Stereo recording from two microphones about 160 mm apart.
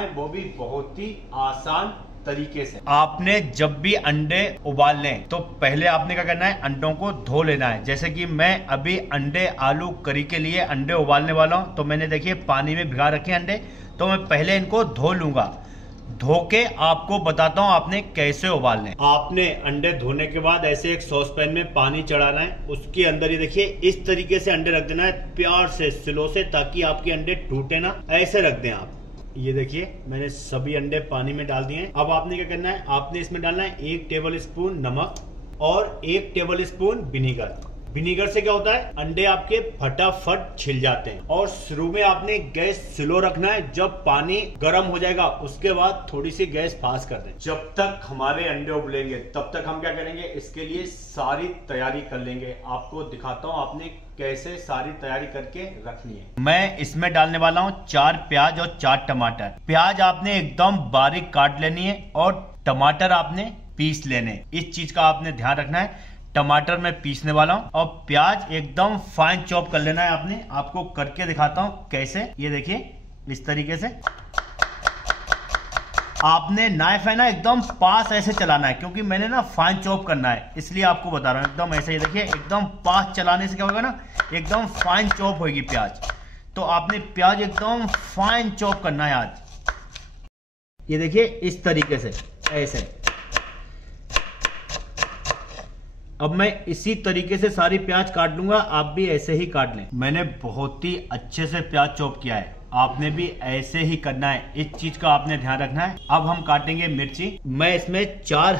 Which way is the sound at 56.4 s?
Centre (ahead or behind).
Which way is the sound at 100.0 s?
10° right (ahead or behind).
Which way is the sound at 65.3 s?
5° right (ahead or behind).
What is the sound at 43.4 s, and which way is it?
A man's voice, 60° right (ahead or behind).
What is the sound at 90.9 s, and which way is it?
A man's voice, 15° left (ahead or behind).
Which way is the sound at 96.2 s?
10° left (ahead or behind).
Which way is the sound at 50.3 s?
30° left (ahead or behind).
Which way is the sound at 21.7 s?
45° right (ahead or behind).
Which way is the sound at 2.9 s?
Centre (ahead or behind).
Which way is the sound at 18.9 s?
45° right (ahead or behind).